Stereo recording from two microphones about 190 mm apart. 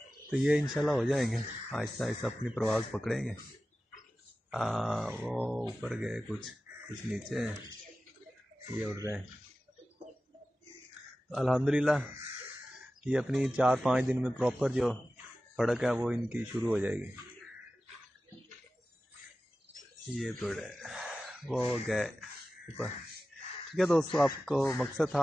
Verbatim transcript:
तो ये इंशाल्लाह हो जाएंगे, आहिस्ता आहिस्ता अपनी प्रवास पकड़ेंगे। आ, वो ऊपर गए, कुछ कुछ नीचे हैं, ये उड़ रहे हैं। तो अल्हम्दुलिल्लाह ये अपनी चार पाँच दिन में प्रॉपर जो सड़क है वो इनकी शुरू हो जाएगी। ये पेड़ है, वो गए ऊपर। ठीक है दोस्तों, आपको मकसद था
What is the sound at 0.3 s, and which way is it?
Speech, 5° right (ahead or behind).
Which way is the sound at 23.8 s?
Centre (ahead or behind).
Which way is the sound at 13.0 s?
5° right (ahead or behind).